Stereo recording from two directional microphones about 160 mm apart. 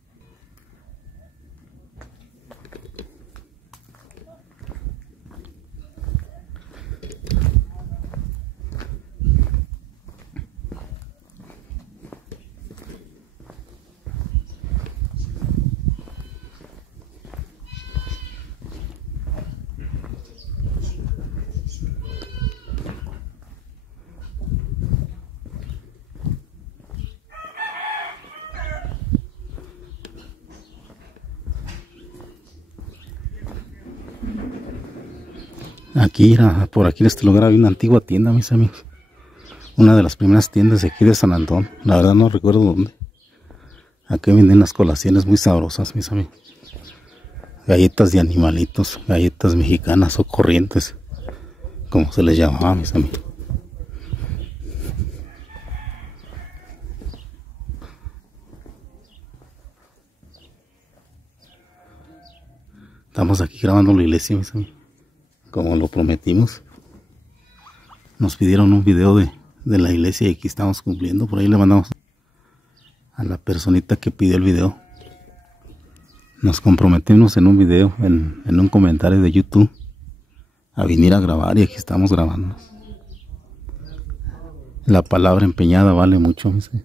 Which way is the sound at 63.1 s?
5° right (ahead or behind).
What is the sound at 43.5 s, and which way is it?
Speech, centre (ahead or behind).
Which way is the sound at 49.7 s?
10° left (ahead or behind).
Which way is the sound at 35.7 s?
5° right (ahead or behind).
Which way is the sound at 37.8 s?
10° right (ahead or behind).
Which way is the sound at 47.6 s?
Centre (ahead or behind).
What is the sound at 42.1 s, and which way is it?
A man's voice, 25° left (ahead or behind).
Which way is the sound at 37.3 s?
20° left (ahead or behind).